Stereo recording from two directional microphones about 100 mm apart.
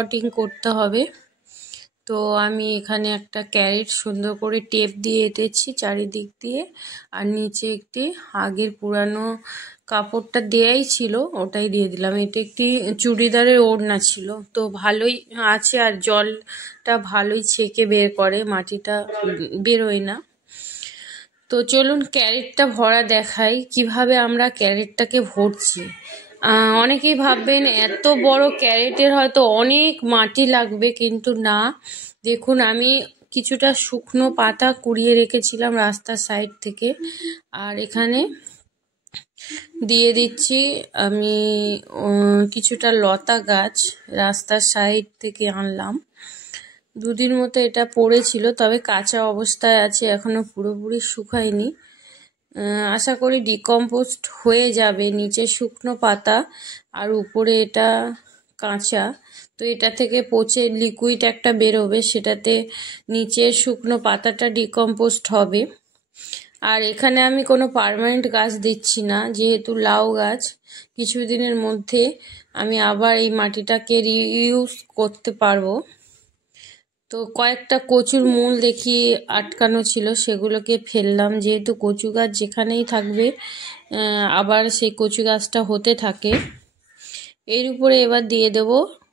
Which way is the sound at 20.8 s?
40° right (ahead or behind).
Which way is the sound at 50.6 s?
30° right (ahead or behind).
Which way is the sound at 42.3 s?
35° right (ahead or behind).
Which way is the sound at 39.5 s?
40° right (ahead or behind).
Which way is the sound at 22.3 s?
35° right (ahead or behind).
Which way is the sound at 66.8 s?
35° right (ahead or behind).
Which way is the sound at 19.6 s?
40° right (ahead or behind).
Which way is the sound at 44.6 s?
35° right (ahead or behind).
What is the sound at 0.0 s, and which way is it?
A woman's voice, 35° right (ahead or behind).